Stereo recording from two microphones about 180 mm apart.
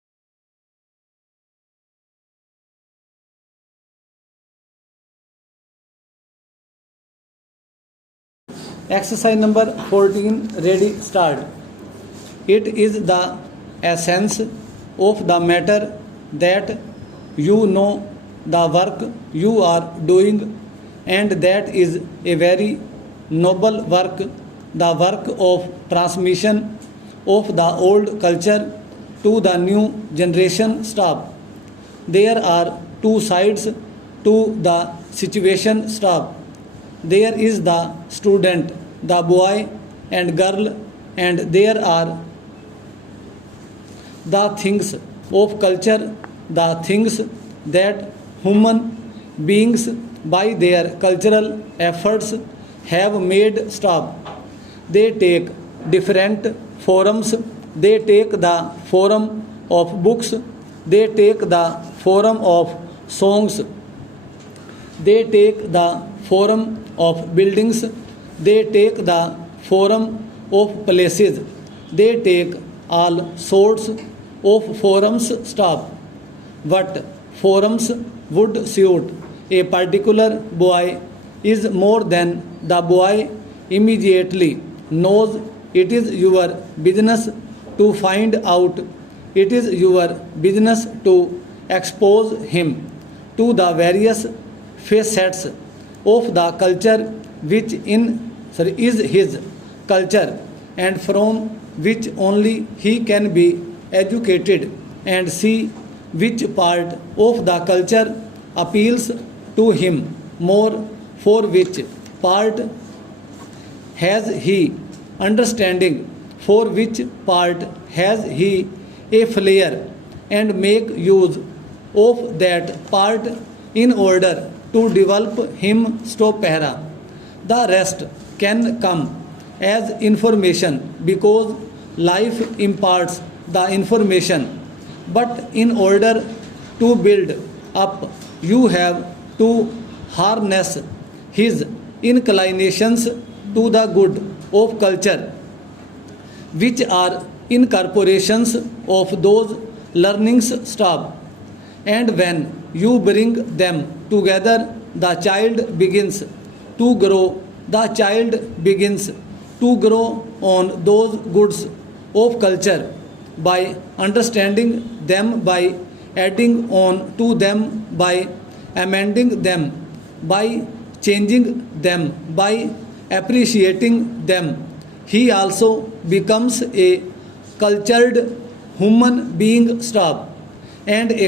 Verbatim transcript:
Exercise number fourteen, ready, start. It is the essence of the matter that you know the work you are doing, and that is a very noble work, the work of transmission of the old culture to the new generation. Stop. There are two sides to the situation. Stop. There is the student, the boy and girl, and there are the things of culture, the things that human beings by their cultural efforts have made. Stop. They take different forms. They take the form of books, they take the form of songs, they take the form of buildings, they take the form of places, they take all sorts of forms. Stop. What forms would suit a particular boy is more than the boy immediately knows. It is your business to find out. It is your business to expose him to the various facets of the culture which in sorry, is his culture, and from which only he can be educated, and see which part of the culture appeals to him more, for which part has he understanding, for which part has he a flair, and make use of that part in order to develop him. Stop para. The rest can come as information, because life imparts the information, but in order to build up you have to harness his inclinations to the good of culture, which are incorporations of those learnings. Stop. And when you bring them together, the child begins to grow. The child begins to grow on those goods of culture by understanding them, by adding on to them, by amending them, by changing them, by appreciating them. He also becomes a cultured human being. Stop. And a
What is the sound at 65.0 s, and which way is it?
A man's voice, 40° left (ahead or behind).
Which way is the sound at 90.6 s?
40° left (ahead or behind).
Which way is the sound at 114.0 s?
45° left (ahead or behind).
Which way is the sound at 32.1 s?
40° left (ahead or behind).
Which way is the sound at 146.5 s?
45° left (ahead or behind).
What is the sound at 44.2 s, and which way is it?
A man's voice, 40° left (ahead or behind).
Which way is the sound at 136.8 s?
45° left (ahead or behind).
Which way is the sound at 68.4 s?
45° left (ahead or behind).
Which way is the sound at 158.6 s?
45° left (ahead or behind).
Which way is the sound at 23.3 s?
40° left (ahead or behind).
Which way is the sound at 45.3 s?
40° left (ahead or behind).